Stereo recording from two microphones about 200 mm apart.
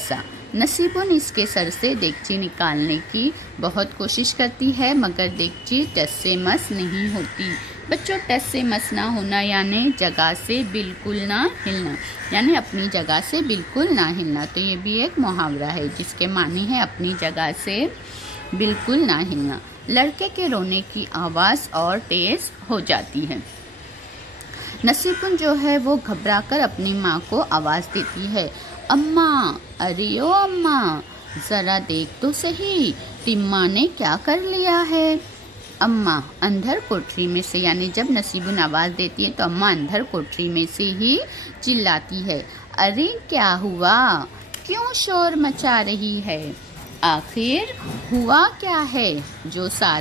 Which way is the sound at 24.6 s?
15° right (ahead or behind).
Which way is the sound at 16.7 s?
15° right (ahead or behind).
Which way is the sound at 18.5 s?
15° right (ahead or behind).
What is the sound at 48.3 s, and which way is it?
A woman's voice, 20° right (ahead or behind).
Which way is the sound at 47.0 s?
Centre (ahead or behind).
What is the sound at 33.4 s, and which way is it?
A woman's voice, 20° right (ahead or behind).